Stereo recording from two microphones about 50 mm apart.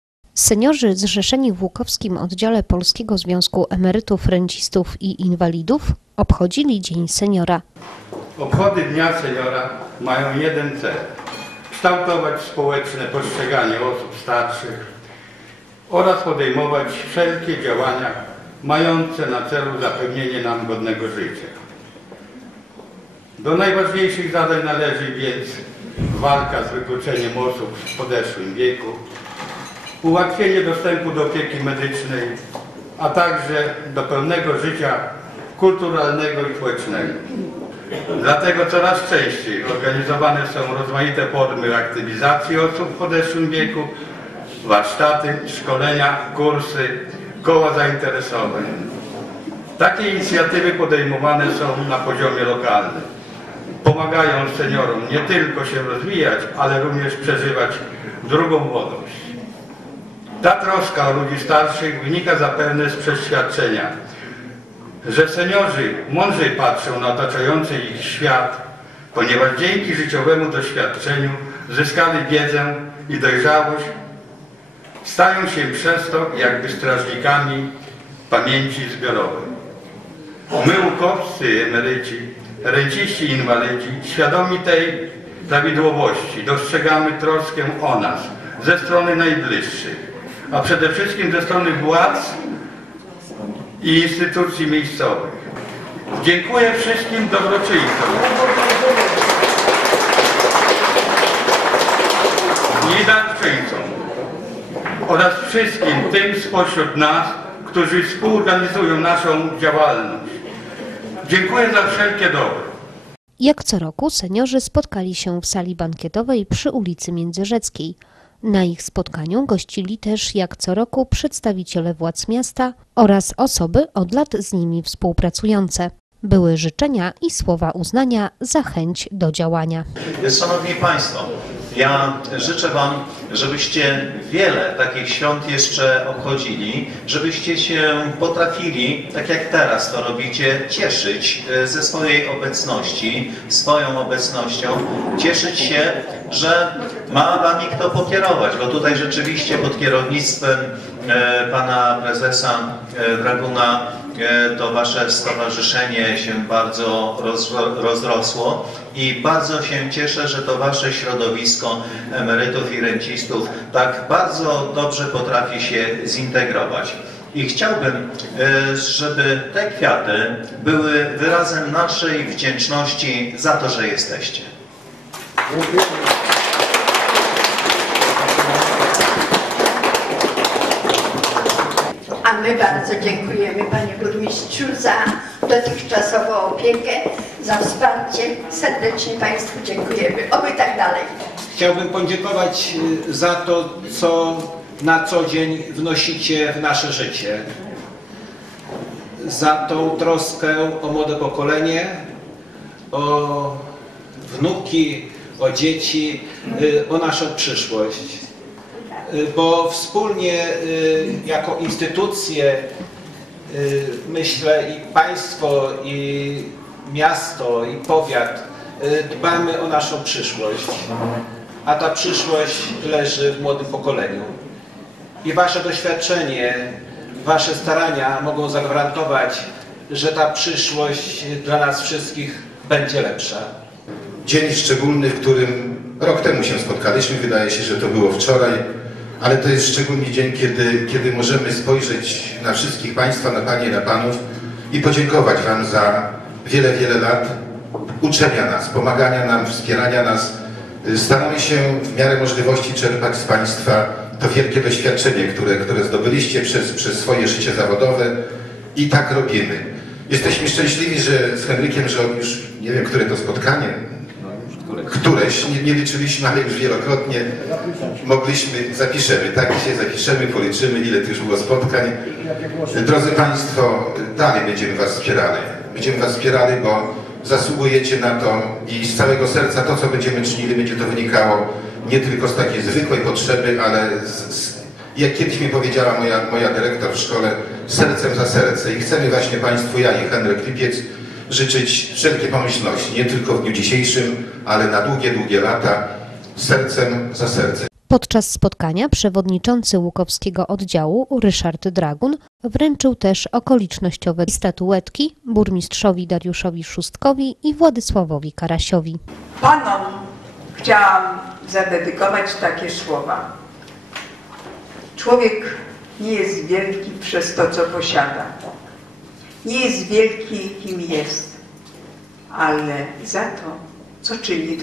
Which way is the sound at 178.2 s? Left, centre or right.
Centre.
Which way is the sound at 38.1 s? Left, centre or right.
Centre.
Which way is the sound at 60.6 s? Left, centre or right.
Centre.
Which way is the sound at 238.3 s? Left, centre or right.
Centre.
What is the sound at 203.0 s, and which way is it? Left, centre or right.
Speech, centre.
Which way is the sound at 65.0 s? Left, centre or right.
Centre.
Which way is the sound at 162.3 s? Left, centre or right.
Centre.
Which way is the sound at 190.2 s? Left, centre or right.
Centre.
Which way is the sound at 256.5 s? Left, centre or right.
Centre.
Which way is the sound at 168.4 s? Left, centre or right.
Centre.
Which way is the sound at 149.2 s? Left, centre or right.
Centre.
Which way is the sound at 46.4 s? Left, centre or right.
Centre.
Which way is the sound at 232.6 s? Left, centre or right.
Centre.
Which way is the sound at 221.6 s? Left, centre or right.
Centre.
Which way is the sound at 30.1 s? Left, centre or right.
Centre.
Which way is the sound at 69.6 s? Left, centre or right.
Centre.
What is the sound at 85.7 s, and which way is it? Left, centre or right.
A man's voice, centre.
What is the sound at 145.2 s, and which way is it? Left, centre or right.
A man's voice, centre.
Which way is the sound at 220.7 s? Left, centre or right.
Centre.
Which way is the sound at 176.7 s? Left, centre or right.
Centre.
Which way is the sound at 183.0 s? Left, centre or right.
Centre.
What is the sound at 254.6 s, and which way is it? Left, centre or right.
A man's voice, centre.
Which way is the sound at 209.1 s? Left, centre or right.
Centre.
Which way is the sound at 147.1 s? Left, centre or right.
Centre.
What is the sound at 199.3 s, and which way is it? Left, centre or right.
Speech, centre.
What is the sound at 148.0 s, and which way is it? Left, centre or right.
A man's voice, centre.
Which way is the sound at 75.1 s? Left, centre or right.
Centre.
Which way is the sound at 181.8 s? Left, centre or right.
Centre.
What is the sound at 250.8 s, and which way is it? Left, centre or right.
A man's voice, centre.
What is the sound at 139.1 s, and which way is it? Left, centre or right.
A man's voice, centre.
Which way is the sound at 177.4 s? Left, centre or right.
Centre.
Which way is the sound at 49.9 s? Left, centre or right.
Centre.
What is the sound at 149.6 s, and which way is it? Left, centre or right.
A man's voice, centre.